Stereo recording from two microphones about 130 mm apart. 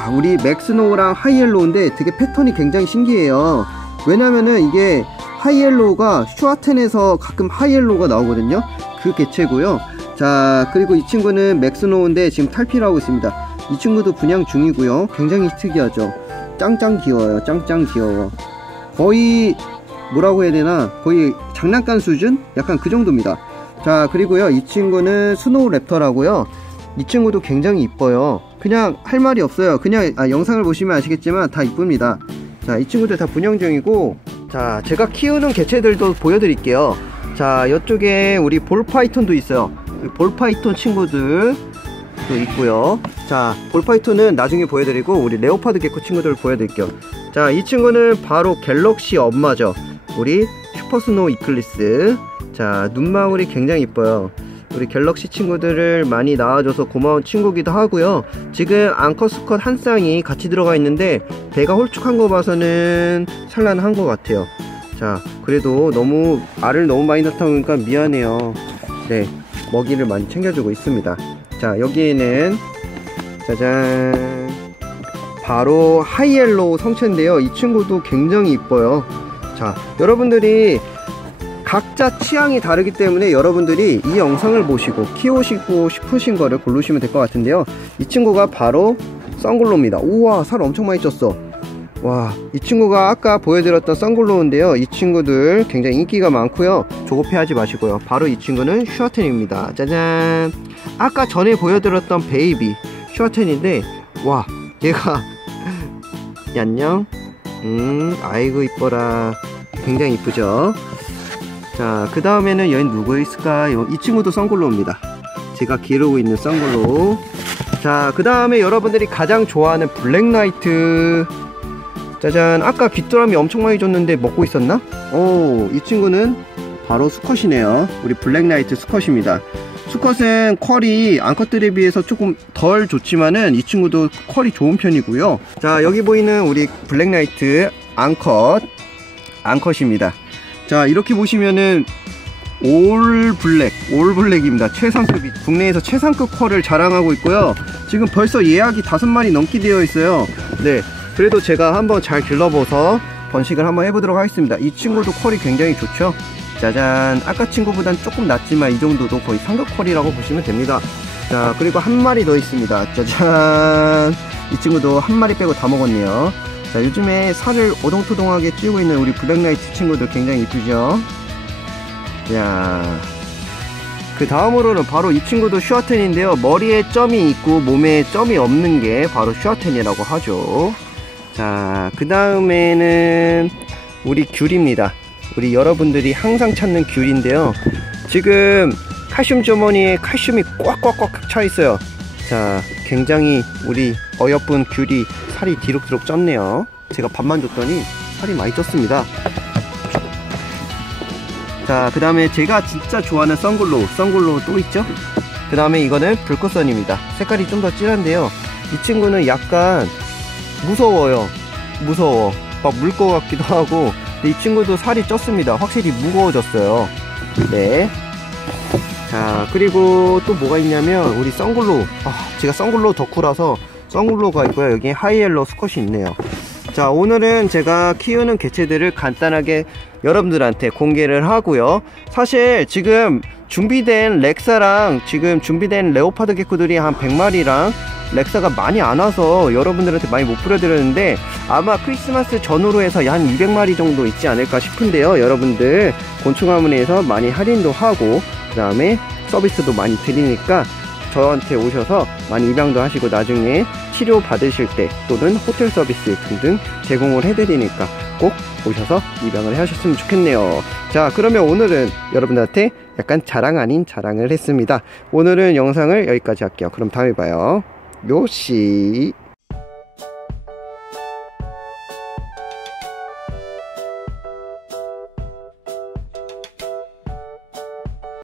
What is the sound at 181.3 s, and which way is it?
Music, centre (ahead or behind).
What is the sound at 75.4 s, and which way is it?
Speech, 15° left (ahead or behind).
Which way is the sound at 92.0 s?
15° left (ahead or behind).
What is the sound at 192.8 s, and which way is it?
Speech, 20° left (ahead or behind).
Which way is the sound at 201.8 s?
5° left (ahead or behind).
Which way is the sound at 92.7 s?
15° left (ahead or behind).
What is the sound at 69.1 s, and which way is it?
Speech, 15° left (ahead or behind).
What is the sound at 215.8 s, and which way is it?
Speech, 20° left (ahead or behind).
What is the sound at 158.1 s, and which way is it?
Speech, centre (ahead or behind).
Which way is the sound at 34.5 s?
10° left (ahead or behind).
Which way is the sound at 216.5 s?
Centre (ahead or behind).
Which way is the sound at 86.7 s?
15° left (ahead or behind).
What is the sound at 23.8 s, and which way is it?
Speech, 10° right (ahead or behind).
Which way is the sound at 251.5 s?
Centre (ahead or behind).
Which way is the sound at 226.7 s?
25° left (ahead or behind).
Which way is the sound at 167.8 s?
Centre (ahead or behind).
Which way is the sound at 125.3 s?
25° left (ahead or behind).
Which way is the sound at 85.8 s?
10° left (ahead or behind).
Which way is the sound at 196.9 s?
20° left (ahead or behind).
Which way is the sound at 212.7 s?
Centre (ahead or behind).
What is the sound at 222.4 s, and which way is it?
Speech, 30° left (ahead or behind).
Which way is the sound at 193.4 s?
5° left (ahead or behind).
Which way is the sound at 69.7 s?
5° left (ahead or behind).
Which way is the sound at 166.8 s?
30° left (ahead or behind).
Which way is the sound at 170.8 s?
Centre (ahead or behind).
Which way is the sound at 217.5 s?
30° left (ahead or behind).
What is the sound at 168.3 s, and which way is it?
Speech, 25° left (ahead or behind).